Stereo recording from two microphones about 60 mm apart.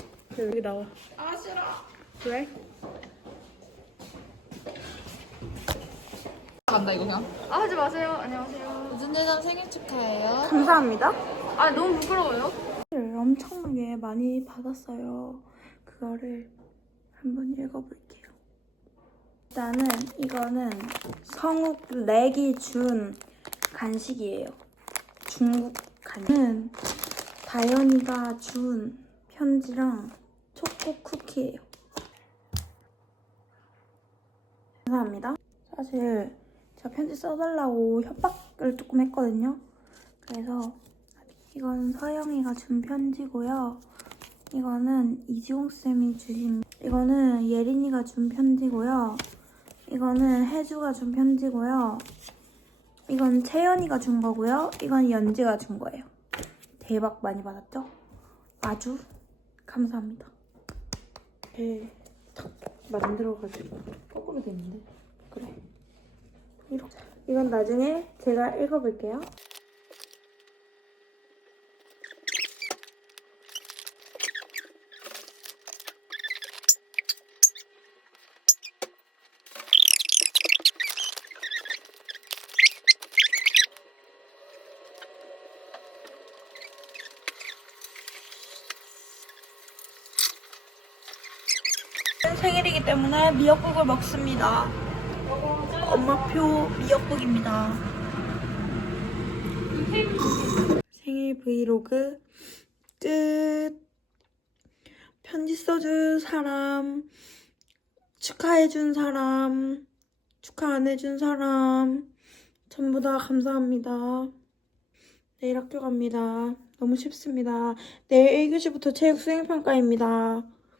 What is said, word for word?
여기 나와. 아 싫어. 왜? 간다 이거 그냥. 아 하지 마세요. 안녕하세요. 우준대장 생일 축하해요. 감사합니다. 아 너무 부끄러워요. 엄청나게 많이 받았어요. 그거를 한번 읽어볼게요. 일단은 이거는 성욱 렉이 준 간식이에요. 중국 간식은 다현이가 준 편지랑 초코 쿠키예요. 감사합니다. 사실 제가 편지 써달라고 협박을 조금 했거든요. 그래서 이건 서영이가 준 편지고요. 이거는 이지홍쌤이 주신, 이거는 예린이가 준 편지고요. 이거는 혜주가 준 편지고요. 이건 채연이가 준 거고요. 이건 연지가 준 거예요. 대박 많이 받았죠? 아주 감사합니다. 이렇게 탁 만들어가지고 거꾸로 됐는데? 그래. 이렇게. 이건 나중에 제가 읽어볼게요. 생일이기 때문에 미역국을 먹습니다. 엄마표 미역국입니다. 생일 브이로그 끝. 편지 써준 사람, 축하해준 사람, 축하 안 해준 사람 전부 다 감사합니다. 내일 학교 갑니다. 너무 쉽습니다. 내일 일 교시부터 체육 수행평가입니다.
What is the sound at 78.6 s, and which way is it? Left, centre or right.
Rodents, centre.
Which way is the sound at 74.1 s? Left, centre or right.
Centre.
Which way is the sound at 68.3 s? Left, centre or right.
Right.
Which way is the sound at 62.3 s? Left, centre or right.
Centre.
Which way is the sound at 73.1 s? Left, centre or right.
Centre.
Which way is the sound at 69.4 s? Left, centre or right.
Centre.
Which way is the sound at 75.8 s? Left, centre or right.
Centre.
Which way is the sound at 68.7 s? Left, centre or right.
Right.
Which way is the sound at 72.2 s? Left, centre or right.
Centre.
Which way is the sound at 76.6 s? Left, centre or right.
Centre.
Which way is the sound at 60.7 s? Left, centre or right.
Right.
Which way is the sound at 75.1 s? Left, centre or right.
Centre.